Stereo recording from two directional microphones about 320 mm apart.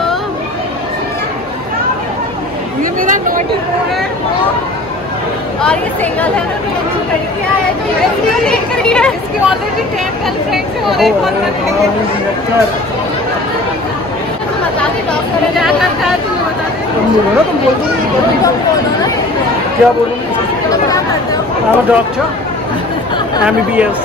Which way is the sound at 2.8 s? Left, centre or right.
Right.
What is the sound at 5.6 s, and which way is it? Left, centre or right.
Speech, centre.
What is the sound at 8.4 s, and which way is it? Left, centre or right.
Speech, centre.